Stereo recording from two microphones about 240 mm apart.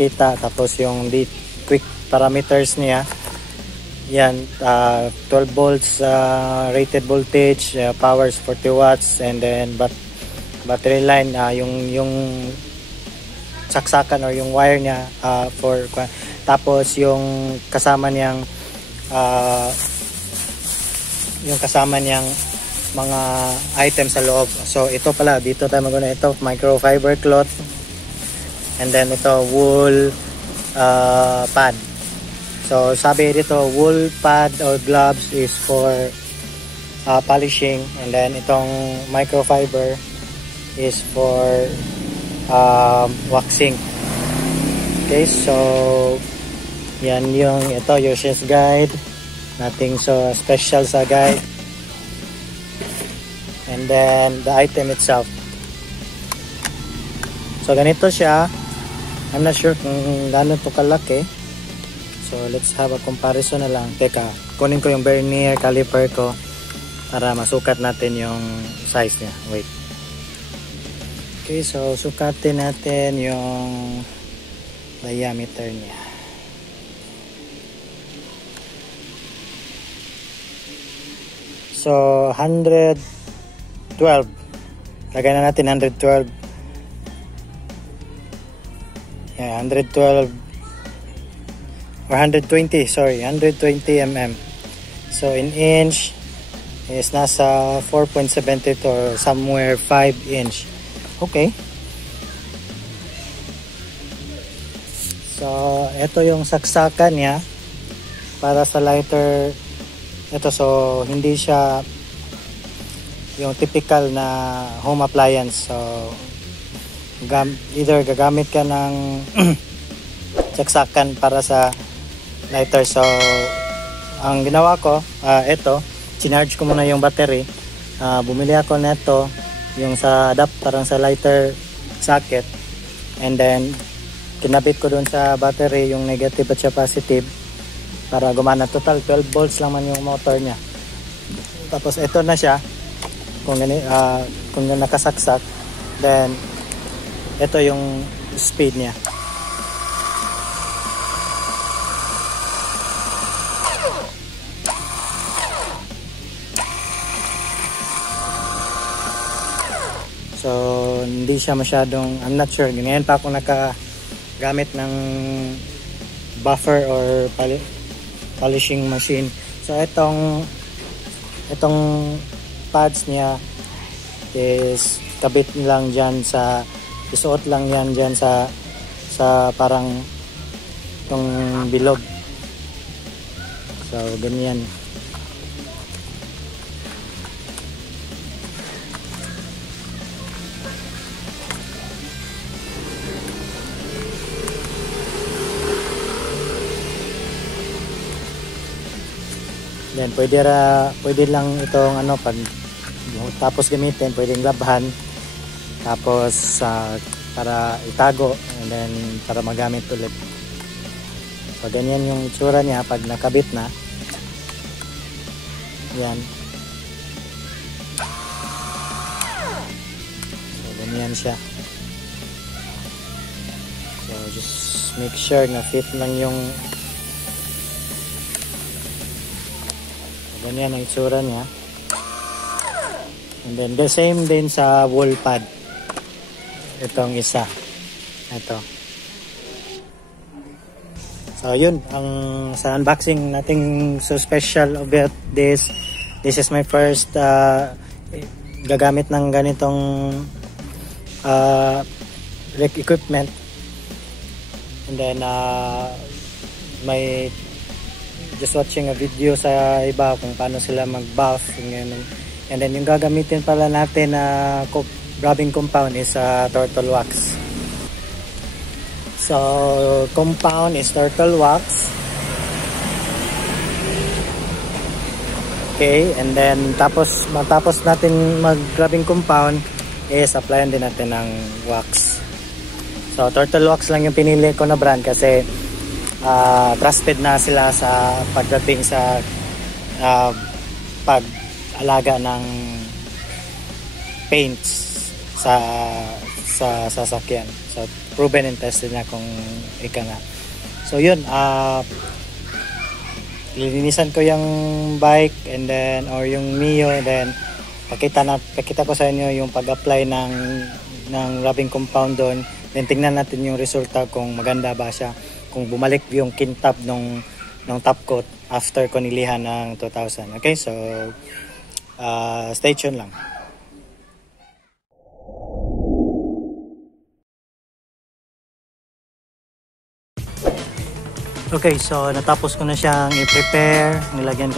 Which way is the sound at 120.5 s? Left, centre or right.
Centre.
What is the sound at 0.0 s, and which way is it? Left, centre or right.
Speech, centre.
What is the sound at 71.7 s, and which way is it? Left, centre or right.
Speech, centre.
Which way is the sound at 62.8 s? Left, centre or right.
Left.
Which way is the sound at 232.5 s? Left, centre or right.
Centre.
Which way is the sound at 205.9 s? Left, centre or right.
Centre.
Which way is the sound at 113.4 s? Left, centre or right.
Centre.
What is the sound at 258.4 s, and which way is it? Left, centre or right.
Speech, centre.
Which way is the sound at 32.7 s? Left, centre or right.
Centre.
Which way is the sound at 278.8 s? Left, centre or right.
Centre.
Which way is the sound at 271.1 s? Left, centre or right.
Centre.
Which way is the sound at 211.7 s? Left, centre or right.
Centre.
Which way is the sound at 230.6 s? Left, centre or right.
Left.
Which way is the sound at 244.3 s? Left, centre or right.
Centre.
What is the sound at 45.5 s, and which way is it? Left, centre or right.
Mantra, centre.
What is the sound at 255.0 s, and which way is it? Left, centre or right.
Speech, centre.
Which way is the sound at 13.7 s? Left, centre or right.
Centre.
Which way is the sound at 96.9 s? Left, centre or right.
Centre.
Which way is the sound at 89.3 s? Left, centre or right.
Centre.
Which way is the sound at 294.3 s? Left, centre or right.
Centre.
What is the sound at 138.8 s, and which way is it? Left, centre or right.
Speech, left.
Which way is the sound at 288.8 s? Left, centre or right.
Centre.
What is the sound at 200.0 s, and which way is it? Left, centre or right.
Speech, centre.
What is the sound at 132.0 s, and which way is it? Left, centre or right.
Speech, centre.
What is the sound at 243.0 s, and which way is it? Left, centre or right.
Speech, right.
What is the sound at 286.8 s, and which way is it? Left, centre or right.
Speech, centre.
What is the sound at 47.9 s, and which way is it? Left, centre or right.
Speech, centre.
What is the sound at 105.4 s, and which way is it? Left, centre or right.
Speech, centre.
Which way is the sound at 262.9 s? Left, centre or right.
Centre.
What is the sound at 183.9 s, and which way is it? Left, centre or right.
Speech, centre.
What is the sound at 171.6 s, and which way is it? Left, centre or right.
Speech, centre.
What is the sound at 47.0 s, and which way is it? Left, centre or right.
Speech, centre.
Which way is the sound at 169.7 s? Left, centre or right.
Centre.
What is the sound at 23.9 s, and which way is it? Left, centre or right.
Speech, centre.